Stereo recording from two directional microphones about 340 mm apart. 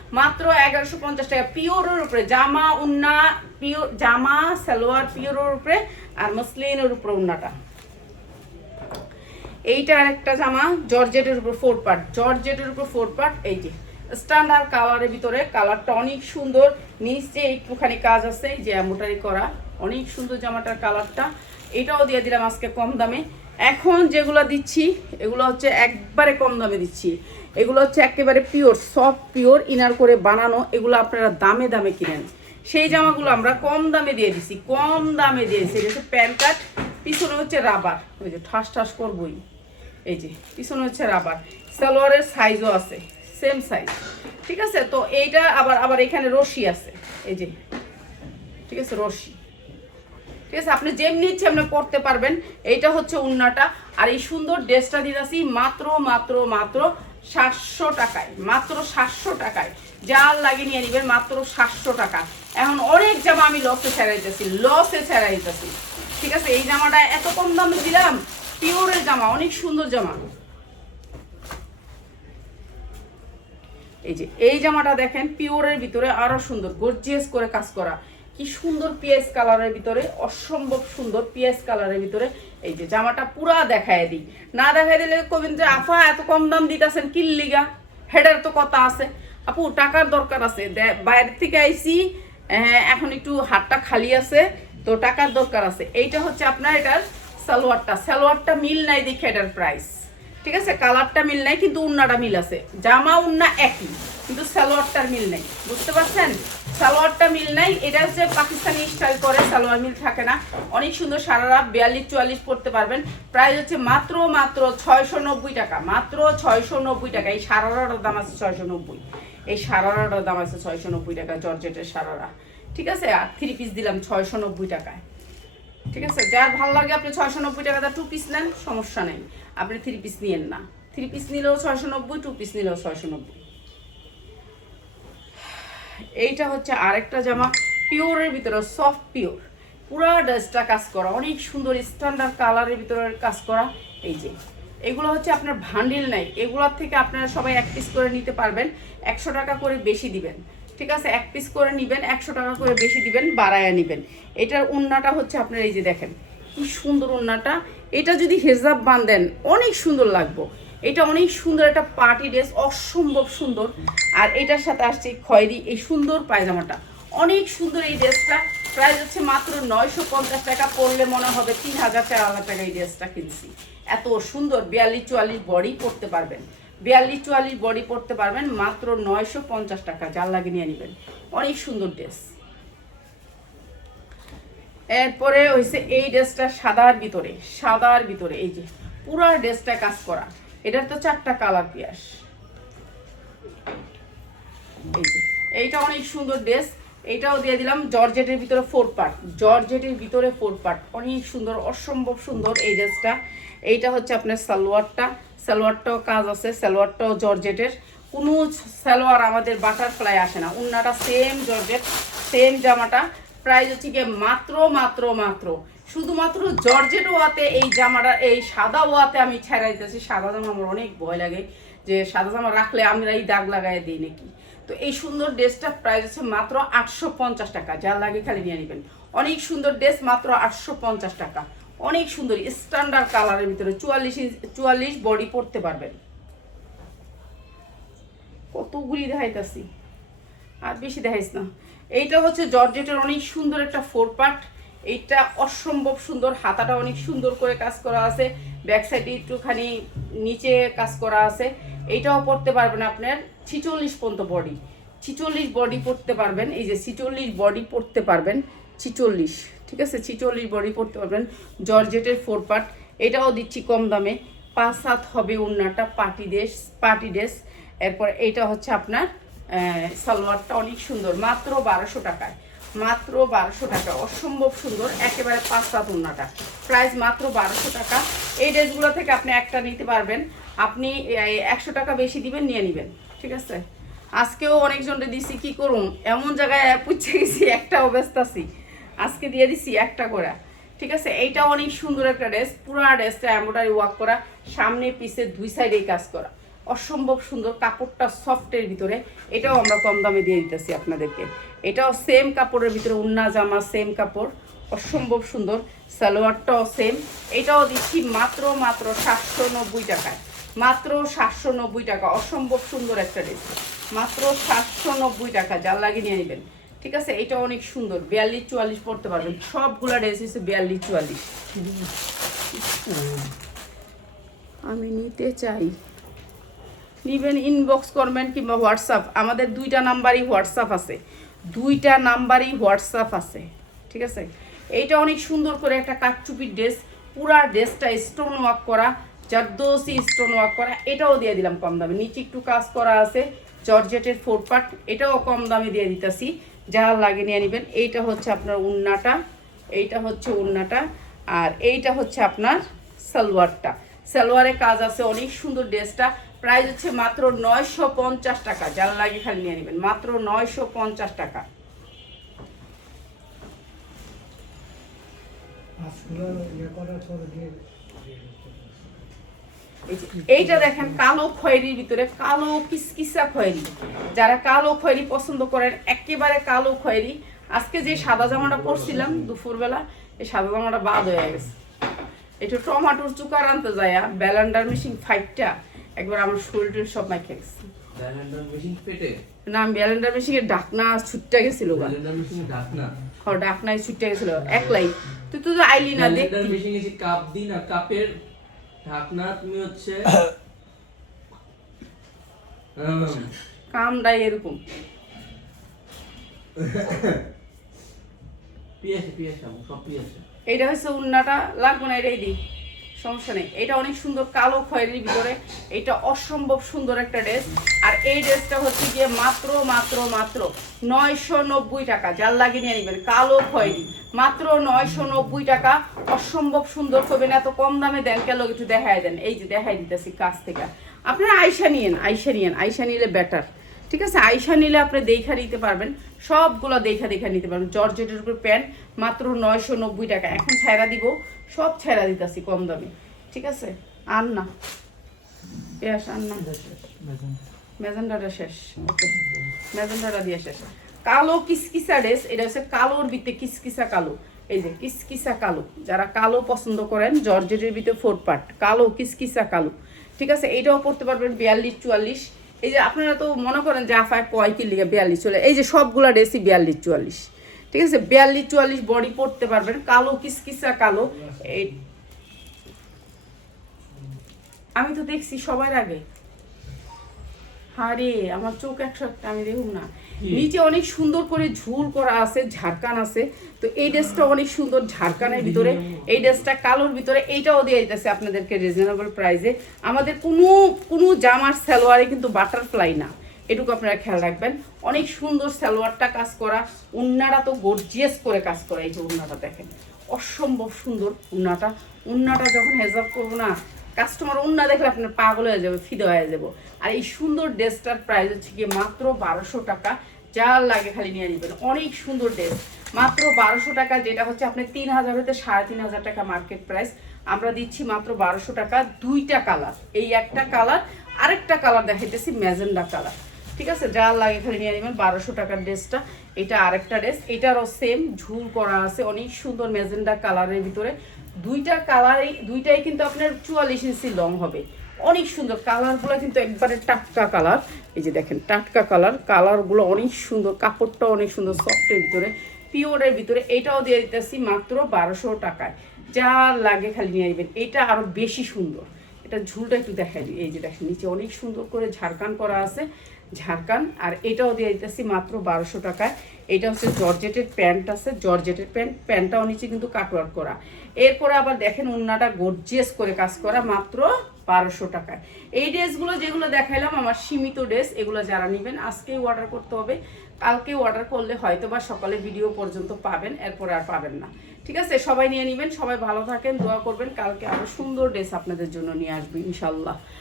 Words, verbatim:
মাত্র এগারোশো পঞ্চাশ টাকা পিওরের উপরে, জামা উন্না পিওর, জামা সালোয়ার পিওরের উপরে আর মসলিনের উপরে উন্নাটা। এইটা একটা জামা জর্জেটের উপর ফোর পার্ট, জর্জেটের উপর ফোর পার্ট, এই যে স্ট্যান্ডার্ড কালারের ভিতরে, কালারটা অনেক সুন্দর, নিচে একটুখানি কাজ আছে এই যে এমব্রয়ডারি করা, অনেক সুন্দর জামাটার কালারটা। এটাও দিয়ে দিলাম আজকে কম দামে। এখন যেগুলো দিচ্ছি এগুলো হচ্ছে একবারে কম দামে দিচ্ছি, এগুলো হচ্ছে একেবারে পিওর সফট পিওর ইনার করে বানানো, এগুলো আপনারা দামে দামে কিনেন। সেই জামাগুলো আমরা কম দামে দিয়ে দিচ্ছি, কম দামে দিয়েছি। এটা হচ্ছে প্যান্ট কাট, পিছনে হচ্ছে রাবার, ওই যে ঠাস ঠাস করবই, এই যে পিছনে হচ্ছে রাবার, সালোয়ারের সাইজও আছে সেম সাইজ, ঠিক আছে। তো এইটা আবার আবার এখানে রশি আছে, এই যে ঠিক আছে রশি, ঠিক আছে, আপনি যেমনি ইচ্ছে আপনি পড়তে পারবেন। এইটা হচ্ছে উন্নাটা। আর এই সুন্দর ড্রেসটা দিতেছি মাত্র মাত্র মাত্র সাতশো টাকায়, মাত্র সাতশো টাকায়, জাল লাগিয়ে নিয়ে নেবেন মাত্র সাতশো টাকা। এখন অনেক জামা আমি লসে ছেড়াইতেছি, লসে ছেড়াইতেছি, ঠিক আছে। এই জামাটা এত কম দামে দিলাম, পিওরের জামা, অনেক সুন্দর জামা। এই যে এই জামাটা দেখেন পিওরের ভিতরে আরো সুন্দর গর্জিয়াস করে কাজ করা, কি সুন্দর পিএস কালারের ভিতরে, অসম্ভব সুন্দর পিএস কালারের ভিতরে। এই যে জামাটা পুরা দেখায় দিই, না দেখায় দিলে কবিন যে আফা এত কম দাম দিতেছেন কিল্লিগা, হেডার তো কথা আছে আপু, টাকার দরকার আছে, বাইরে থেকে আইসি, এখন একটু হাতটা খালি আছে তো টাকার দরকার আছে। এইটা হচ্ছে আপনার এটার সালোয়ারটা, সালোয়ারটা মিল নাই দেখে এটার প্রাইস, ঠিক আছে, কালারটা মিল নাই কিন্তু উন্নাটা মিল আছে, জামা উন্না একই কিন্তু সালোয়ারটার মিল নেই, বুঝতে পারছেন, সালোয়ারটা মিল নাই। এটা হচ্ছে পাকিস্তানি স্টাইল করে, সালোয়ার মিল থাকে না, অনেক সুন্দর সারারা বিয়াল্লিশ চুয়াল্লিশ পড়তে পারবেন। প্রাইস হচ্ছে মাত্র মাত্র ছয়শো নব্বই টাকা, মাত্র ছয়শো নব্বই টাকা। এই সারারাটার দাম আছে ছয়শো নব্বই, এই সারারাটার দাম আছে ছয়শো নব্বই টাকা, জর্জেটের সারারা, ঠিক আছে। আর থ্রি পিস দিলাম ছয়শো নব্বই টাকায়, ঠিক আছে। যার ভালো লাগে আপনি ছয়শো নব্বই টাকাটা টু পিস নেন, সমস্যা নেই, আপনি থ্রি পিস নিয়েন না, থ্রি পিস নিলেও ছয়শো নব্বই, টু পিস নিলেও ছয়শো নব্বই। এইটা হচ্ছে আরেকটা জামা পিওরের ভিতরে সফট পিওর, পুরা ড্রেসটা কাজ করা, অনেক সুন্দর স্ট্যান্ডার্ড কালারের ভিতরে কাজ করা। এই যে এগুলো হচ্ছে আপনার ভান্ডিল নাই, এগুলোর থেকে আপনারা সবাই এক পিস করে নিতে পারবেন, একশো টাকা করে বেশি দিবেন, ঠিক আছে, এক পিস করে নিবেন, একশো টাকা করে বেশি দিবেন, বাড়ায়া নিবেন। এটার উন্নাটা হচ্ছে আপনার এই যে দেখেন কি সুন্দর উন্নাটা, এটা যদি হেজাব বাঁধেন অনেক সুন্দর লাগবে, এটা অনেক সুন্দর একটা পার্টি ড্রেস, অসম্ভব সুন্দর। আর এটার সাথে আসছে খয়েরি এই সুন্দর পায়জামাটা, অনেক সুন্দর এই ড্রেসটা। প্রাইস হচ্ছে মাত্র নয়শো পঞ্চাশ টাকা, পরলে মনে হবে তিন হাজার চার হাজার টাকা এই ড্রেসটা কিনছি, এত সুন্দর। বিয়াল্লিশ চুয়াল্লিশ বডি পরতে পারবেন, বিয়াল্লিশ চুয়াল্লিশ বডি পরতে পারবেন, মাত্র নয়শো পঞ্চাশ টাকা, জাল লাগিয়ে নিয়ে নেবেন, অনেক সুন্দর ড্রেস। এরপরে হয়েছে এই ড্রেসটা সাদার ভিতরে, সাদার ভিতরে এই যে পুরা ড্রেসটা কাজ করা, এটার তো চারটা কালার পিয়াস, এই যে এইটা অনেক সুন্দর ড্রেস, এইটাও দিয়ে দিলাম জর্জেটের ভিতরে ফোর পার্ট, জর্জেটের ভিতরে ফোর পার্ট, অনেক সুন্দর, অসম্ভব সুন্দর এই ড্রেসটা। এইটা হচ্ছে আপনার সালোয়ারটা, সালোয়ারটাও কাজ আছে, সালোয়ারটাও জর্জেটের, কোনো সালোয়ার আমাদের বাটারফ্লাই আসে না, উন্নাটা সেম জর্জেট, সেম জামাটা। প্রাইস হচ্ছে গিয়ে মাত্র মাত্র মাত্র শুধুমাত্র জর্জেট ওয়াতে এই জামাটা, এই সাদা ওয়াতে আমি ছেড়া দিতেছি। সাদা জামা আমার অনেক ভয় লাগে যে সাদা জামা রাখলে আমরা এই দাগ লাগাই দিই নাকি, তো এই সুন্দর ড্রেসটা প্রাইস হচ্ছে মাত্র আটশো পঞ্চাশ টাকা, যার লাগে খালি নিয়ে নেবেন। অনেক সুন্দর ড্রেস, মাত্র আটশো পঞ্চাশ টাকা, অনেক সুন্দর স্ট্যান্ডার্ড কালারের ভিতরে, চুয়াল্লিশ চুয়াল্লিশ বডি পরতে পারবেন। কতগুলি দেখাইতেছি, আর বেশি দেখাইস না। এইটা হচ্ছে জর্জেটের অনেক সুন্দর একটা ফোর পার্ট, এইটা অসম্ভব সুন্দর, হাতাটা অনেক সুন্দর করে কাজ করা আছে, ব্যাক সাইডে একটুখানি নিচে কাজ করা আছে। এইটাও পরতে পারবেন আপনার ছিচল্লিশ পর্যন্ত বডি, ছিচল্লিশ বডি পরতে পারবেন, এই যে ছিচল্লিশ বডি পরতে পারবেন, ছিচল্লিশ, ঠিক আছে, ছিচল্লিশ বডি পরতে পারবেন, জর্জেটের ফোর পার্ট। এটাও দিচ্ছি কম দামে, পাঁচ সাত হবে ওড়নাটা, পার্টি ড্রেস, পার্টি ড্রেস। এরপর এইটা হচ্ছে আপনার সালোয়ারটা অনেক সুন্দর, মাত্র বারোশো টাকায়, মাত্র বারোশো টাকা, অসম্ভব সুন্দর, একেবারে পাঁচ সাত ওড়নাটা, প্রাইস মাত্র বারোশো টাকা। এই ড্রেসগুলো থেকে আপনি একটা নিতে পারবেন, আপনি একশো টাকা বেশি দিবেন, নিয়ে নেবেন, ঠিক আছে। আজকেও অনেকজনকে দিছি, কি করুন, এমন জায়গায় পুছে গেছি, একটাও ব্যস্ত আছি, আজকে দিয়ে দিছি একটা করে, ঠিক আছে। এইটা অনেক সুন্দর একটা ড্রেস, পুরো ড্রেসটা এমব্রয়ডারি ওয়ার্ক করা, সামনে পিছে দুই সাইডেই কাজ করা, অসম্ভব সুন্দর, কাপড়টা সফটের ভিতরে, এটাও আমরা কম দামে দিয়ে দিতেছি আপনাদেরকে। এটাও সেম কাপড়ের ভিতরে, উন্না জামা সেম কাপড়, অসম্ভব সুন্দর, সালোয়ারটাও সেম। এটাও দিচ্ছি মাত্র মাত্র সাতশো নব্বই টাকায়, মাত্র সাতশো নব্বই টাকা। অসম্ভব সুন্দর একটা ড্রেস, মাত্র সাতশো নব্বই টাকা, যার লাগে নিয়ে নেবেন, ঠিক আছে। এটা অনেক সুন্দর, বিয়াল্লিশ চুয়াল্লিশ পরতে পারবেন, সবগুলা ড্রেস হচ্ছে বিয়াল্লিশ চুয়াল্লিশ। আমি নিতে চাই, নিবেন, ইনবক্স করবেন কিংবা হোয়াটসঅ্যাপ, আমাদের দুইটা নাম্বারই হোয়াটসঅ্যাপ আছে, দুইটা নাম্বারই হোয়াটসঅ্যাপ আছে, ঠিক আছে। এইটা অনেক সুন্দর করে একটা কাটচুপির ড্রেস, পুরা ড্রেসটা স্টোন ওয়ার্ক করা, জারদোসি স্টোন ওয়ার্ক করা, এটাও দিয়ে দিলাম কম দামে। নিচে একটু কাজ করা আছে, জর্জেটের ফোর পার্ট, এটাও কম দামে দিয়ে দিতেছি, যার লাগে নিয়ে নেবেন। এইটা হচ্ছে আপনার উন্নাটা, এইটা হচ্ছে উন্নাটা, আর এইটা হচ্ছে আপনার সালোয়ারটা, সালোয়ারে কাজ আছে, অনেক সুন্দর ড্রেসটা। প্রাইস হচ্ছে মাত্র নয়শো পঞ্চাশ টাকা, যার লাগে খালি নিয়ে নেবেন, মাত্র নয়শো পঞ্চাশ টাকা। এইটা দেখেন কালো খয়েরির ভিতরে, কালো কিসকিসা খয়েরি, যারা কালো খয়েরি পছন্দ করেন, একেবারে কালো খয়েরি। আজকে যে সাদা জামাটা পরছিলাম দুপুরবেলা, এই সাদা জামাটা বাদ হয়ে গেছে। একটু টমাটোর চুকার আনতে যায়, ব্যালেন্ডার মেশিন ফাইভটা একবার আমার শরীর সব মাইকে গেছে। না, ব্যালেন্ডার মেশিনের ডাকনা ছুটতে গেছিল, ডাকনায় ছুটতে গেছিল একলাই। তুই তো আইলি না, দেখি কাপ দি না, কাপের ঢাকনা তুমি হচ্ছে কামটাই এরকম। এইটা হচ্ছে উন্নাটা, লাগবে না এটাই দিই, সমস্যা নেই। এটা অনেক সুন্দর কালো খয়েরির ভিতরে, এটা অসম্ভব সুন্দর একটা ড্রেস। আর এই ড্রেসটা হচ্ছে গিয়ে মাত্র মাত্র মাত্র নয়শো নব্বই টাকা, যার লাগিয়ে নিয়ে নেবেন। কালো খয়েরি মাত্র নয়শো নব্বই টাকা, অসম্ভব সুন্দর। করবেন এত কম দামে দেন কেন, একটু দেখাই দেন। এই যে দেখাই দিতেছি কাছ থেকে, আপনারা আইসা নিয়েন, আইসা নিয়েন, আইসা নিলে বেটার, ঠিক আছে। আইসা নিলে আপনি দেখা নিতে পারবেন, সবগুলো দেখা দেখা নিতে পারবেন। জর্জেটের উপর প্যান্ট, মাত্র নয়শো নব্বই টাকা। এখন ছায়রা দিব, সব ছায়রা দিতেছি কম দামে, ঠিক আছে। আর না পেঁয়াজ আর না, ম্যাজেন্ডাটা শেষ, ওকে, ম্যাজেন্ডাটা দিয়ে শেষ। কালো কিসকিসা ড্রেস, এটা হচ্ছে কালোর ভিতরে কিসকিসা কালো, এই যে কিসকিসা কালো, যারা কালো পছন্দ করেন, জর্জেটের ভিতরে ফোর পার্ট, কালো কিসকিসা কালো, ঠিক আছে। এইটাও পড়তে পারবেন বিয়াল্লিশ চুয়াল্লিশ। এই যে আপনারা তো মনে করেন যে আফায় কয় কি লিগে বিয়াল্লিশ চলে, এই যে সবগুলা ড্রেসই বিয়াল্লিশ চুয়াল্লিশ, ঠিক আছে। বিয়াল্লিশ চুয়াল্লিশ বডি পড়তে পারবেন, কালো কিসকিসা কালো। এই আমি তো দেখছি সবার আগে, আরে আমার চোখ একসাথে আমি দেখুন না। নিচে অনেক সুন্দর করে ঝুল করা আছে, ঝাড়কান আছে, তো এই ড্রেসটা অনেক সুন্দর ঝাড়কানের ভিতরে, এই ড্রেসটা কালোর ভিতরে, এইটাও দিয়ে দিতেছে আপনাদেরকে রিজনেবল প্রাইসে। আমাদের কোনো কোনো জামার সালোয়ারে কিন্তু বাটারফ্লাই না, এটুকু আপনারা খেয়াল রাখবেন। অনেক সুন্দর সালোয়ারটা কাজ করা, উন্নাটা তো গর্জিয়াস করে কাজ করা। এই যে উন্নাটা দেখেন, অসম্ভব সুন্দর উন্নাটা। উন্নাটা যখন হেজাব করবো না, কাস্টমার উন্না দেখলে আপনার পাগল হয়ে যাবে, ফিদে হয়ে যাবো। আর এই সুন্দর ড্রেসটার প্রাইস হচ্ছে গিয়ে মাত্র বারোশো টাকা, যার লাগে খালি নিয়ে নেবেন। অনেক সুন্দর ড্রেস, মাত্র বারোশো টাকা, যেটা হচ্ছে আপনি তিন হাজার হতে সাড়ে তিন হাজার টাকা মার্কেট প্রাইস, আমরা দিচ্ছি মাত্র বারোশো টাকা। দুইটা কালার, এই একটা কালার, আরেকটা কালার দেখাইতেছি ম্যাজেন্ডা কালার, ঠিক আছে। যার লাগে খালি নিয়ে নেবেন বারোশো টাকার ড্রেসটা। এটা আরেকটা ড্রেস, এটারও সেম ঝুল করা আছে, অনেক সুন্দর ম্যাজেন্ডা কালারের ভিতরে। দুইটা কালারই, দুইটাই কিন্তু আপনার চুয়াল্লিশ ইঞ্চি লং হবে, অনেক সুন্দর। কালারগুলো কিন্তু একবারে টাটকা কালার, এই যে দেখেন টাটকা কালার, কালারগুলো অনেক সুন্দর, কাপড়টাও অনেক সুন্দর, সফটের ভিতরে, পিওরের ভিতরে। এটাও দিয়ে দিতেছি মাত্র বারোশো টাকায়, যার লাগে খালি নিয়ে নেবেন। এটা আরও বেশি সুন্দর, এটা ঝুলটা একটু দেখাই দিই। এই যে দেখেন নিচে অনেক সুন্দর করে ঝাড়কান করা আছে, ঝাড়কান। আর এটাও দিয়ে দিতেছি মাত্র বারোশো টাকায়। এটা হচ্ছে জর্জেটের প্যান্ট আছে, জর্জেটের প্যান্ট, প্যান্টটাও নিচে কিন্তু কাটওয়ার্ক করা। এরপরে আবার দেখেন উন্নাটা গর্জিয়াস করে কাজ করা, মাত্র বারোশো টাকায়। এই ড্রেসগুলো যেগুলো দেখাইলাম আমার সীমিত ড্রেস, এগুলো যারা নেবেন আজকেই অর্ডার করতে হবে, কালকে অর্ডার করলে হয়তো বা সকালে ভিডিও পর্যন্ত পাবেন, এরপরে আর পাবেন না, ঠিক আছে। সবাই নিয়ে নেবেন, সবাই ভালো থাকেন, দোয়া করবেন। কালকে আরও সুন্দর ড্রেস আপনাদের জন্য নিয়ে আসবে ইনশাল্লাহ।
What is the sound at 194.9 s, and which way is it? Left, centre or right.
Speech, right.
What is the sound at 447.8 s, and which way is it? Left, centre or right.
A woman's voice, centre.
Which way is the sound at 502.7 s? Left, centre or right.
Centre.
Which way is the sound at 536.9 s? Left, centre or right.
Centre.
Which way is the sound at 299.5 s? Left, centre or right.
Right.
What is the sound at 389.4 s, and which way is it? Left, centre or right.
Speech, centre.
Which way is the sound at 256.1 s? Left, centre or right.
Centre.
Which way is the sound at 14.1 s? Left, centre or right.
Centre.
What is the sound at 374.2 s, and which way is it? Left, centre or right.
Speech, centre.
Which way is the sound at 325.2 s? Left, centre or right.
Centre.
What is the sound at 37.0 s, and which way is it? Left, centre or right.
A woman's voice, centre.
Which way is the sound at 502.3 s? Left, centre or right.
Right.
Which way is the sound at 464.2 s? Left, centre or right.
Centre.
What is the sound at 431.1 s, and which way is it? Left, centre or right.
A woman's voice, centre.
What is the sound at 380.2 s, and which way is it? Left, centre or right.
Speech, centre.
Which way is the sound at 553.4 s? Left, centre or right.
Centre.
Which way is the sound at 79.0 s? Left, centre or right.
Centre.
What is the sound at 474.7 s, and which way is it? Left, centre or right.
A woman's voice, centre.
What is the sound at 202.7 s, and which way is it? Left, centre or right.
Speech, centre.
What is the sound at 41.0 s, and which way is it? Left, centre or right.
A woman's voice, centre.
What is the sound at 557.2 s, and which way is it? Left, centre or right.
A woman's voice, centre.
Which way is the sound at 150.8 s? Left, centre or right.
Centre.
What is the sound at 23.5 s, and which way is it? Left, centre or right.
A woman's voice, centre.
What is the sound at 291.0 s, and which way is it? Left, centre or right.
A woman's voice, centre.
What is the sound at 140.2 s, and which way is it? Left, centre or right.
A woman's voice, centre.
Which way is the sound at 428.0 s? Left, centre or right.
Centre.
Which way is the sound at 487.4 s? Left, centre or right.
Centre.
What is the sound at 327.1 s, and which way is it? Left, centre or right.
A woman's voice, centre.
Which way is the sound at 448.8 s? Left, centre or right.
Right.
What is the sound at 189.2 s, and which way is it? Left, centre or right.
Speech, centre.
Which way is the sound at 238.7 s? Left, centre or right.
Centre.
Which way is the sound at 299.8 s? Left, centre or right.
Centre.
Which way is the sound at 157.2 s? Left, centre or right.
Centre.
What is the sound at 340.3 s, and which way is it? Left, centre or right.
A woman's voice, centre.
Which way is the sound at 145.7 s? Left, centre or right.
Centre.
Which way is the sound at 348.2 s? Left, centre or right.
Centre.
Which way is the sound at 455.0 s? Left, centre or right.
Centre.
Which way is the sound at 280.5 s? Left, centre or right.
Centre.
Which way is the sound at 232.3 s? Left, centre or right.
Centre.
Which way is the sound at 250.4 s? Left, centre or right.
Centre.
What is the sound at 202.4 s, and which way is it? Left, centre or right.
Speech, right.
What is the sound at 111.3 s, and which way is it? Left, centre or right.
Speech, centre.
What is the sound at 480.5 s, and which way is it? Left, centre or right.
A woman's voice, centre.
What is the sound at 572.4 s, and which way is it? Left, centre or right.
Speech, centre.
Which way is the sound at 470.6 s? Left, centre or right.
Centre.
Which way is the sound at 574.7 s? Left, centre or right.
Centre.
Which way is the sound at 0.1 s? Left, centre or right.
Centre.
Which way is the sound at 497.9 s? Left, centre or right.
Centre.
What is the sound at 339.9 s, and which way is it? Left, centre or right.
Speech, right.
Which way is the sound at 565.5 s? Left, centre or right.
Centre.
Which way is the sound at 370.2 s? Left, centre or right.
Centre.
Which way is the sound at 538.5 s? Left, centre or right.
Centre.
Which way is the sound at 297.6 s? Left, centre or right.
Centre.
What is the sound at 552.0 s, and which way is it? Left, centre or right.
A woman's voice, centre.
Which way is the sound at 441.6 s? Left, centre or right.
Centre.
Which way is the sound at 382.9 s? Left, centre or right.
Centre.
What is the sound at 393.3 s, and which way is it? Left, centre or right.
Speech, centre.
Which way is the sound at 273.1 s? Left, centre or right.
Centre.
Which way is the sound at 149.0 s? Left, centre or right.
Centre.